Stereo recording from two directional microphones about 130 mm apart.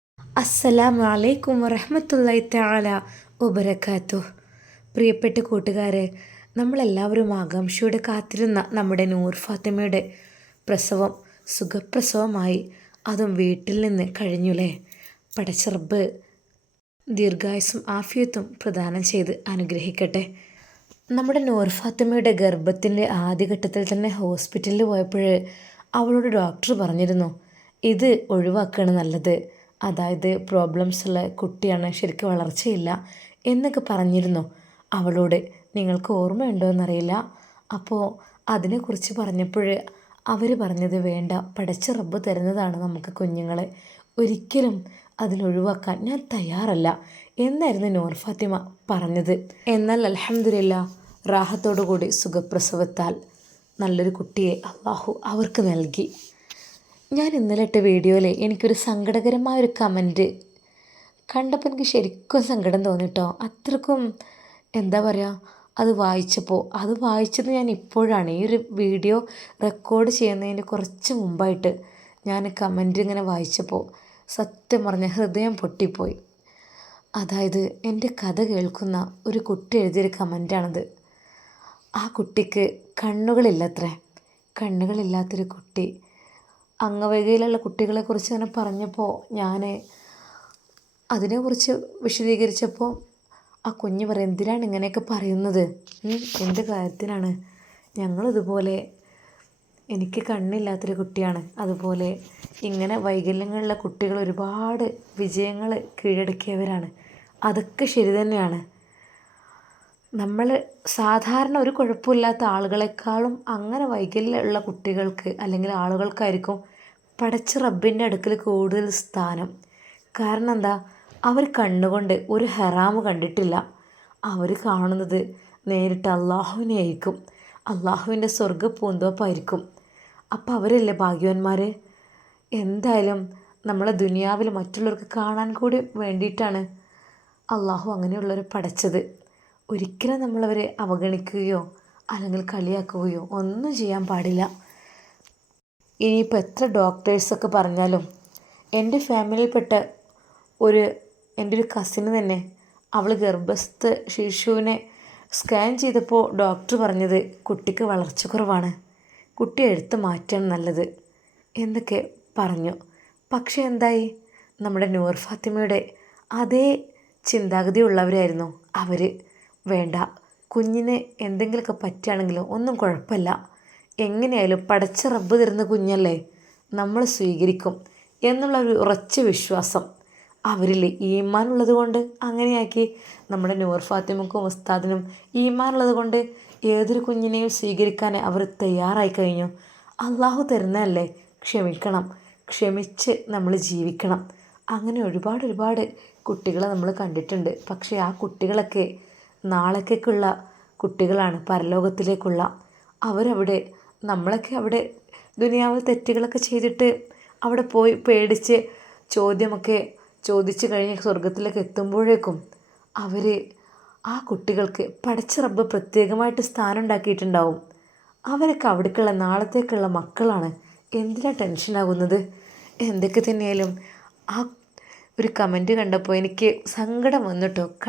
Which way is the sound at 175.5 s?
35° left (ahead or behind).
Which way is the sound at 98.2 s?
20° left (ahead or behind).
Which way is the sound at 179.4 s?
15° left (ahead or behind).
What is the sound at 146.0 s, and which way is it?
Speech, 10° left (ahead or behind).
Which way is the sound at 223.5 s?
5° left (ahead or behind).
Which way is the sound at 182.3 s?
25° left (ahead or behind).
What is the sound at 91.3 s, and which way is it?
Speech, 40° left (ahead or behind).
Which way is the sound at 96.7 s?
5° left (ahead or behind).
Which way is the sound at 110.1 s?
10° left (ahead or behind).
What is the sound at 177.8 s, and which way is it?
Speech, 20° left (ahead or behind).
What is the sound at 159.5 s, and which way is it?
A woman's voice, 25° left (ahead or behind).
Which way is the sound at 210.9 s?
15° left (ahead or behind).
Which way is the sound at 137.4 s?
15° left (ahead or behind).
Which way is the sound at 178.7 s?
30° left (ahead or behind).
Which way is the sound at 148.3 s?
30° left (ahead or behind).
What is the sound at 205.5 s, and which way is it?
Speech, 20° left (ahead or behind).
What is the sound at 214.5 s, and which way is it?
A woman's voice, 15° left (ahead or behind).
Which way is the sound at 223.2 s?
Centre (ahead or behind).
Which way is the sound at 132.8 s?
15° left (ahead or behind).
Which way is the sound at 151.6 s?
20° left (ahead or behind).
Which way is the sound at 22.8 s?
20° left (ahead or behind).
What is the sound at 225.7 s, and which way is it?
Speech, 10° left (ahead or behind).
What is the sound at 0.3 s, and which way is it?
A woman's voice, 15° right (ahead or behind).